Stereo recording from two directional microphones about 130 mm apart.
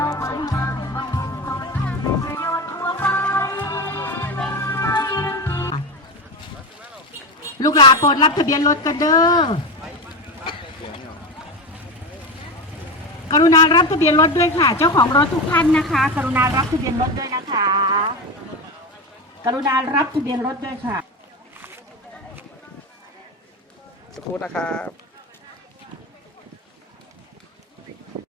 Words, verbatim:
ลูกหลานโปรดรับทะเบียนรถกันเด้อกรุณารับทะเบียนรถด้วยค่ะเจ้าของรถทุกท่านนะคะกรุณารับทะเบียนรถด้วยนะคะกรุณารับทะเบียนรถด้วยค่ะสักครู่นะครับ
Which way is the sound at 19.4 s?
30° right (ahead or behind).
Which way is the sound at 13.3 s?
25° left (ahead or behind).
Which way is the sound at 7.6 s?
35° left (ahead or behind).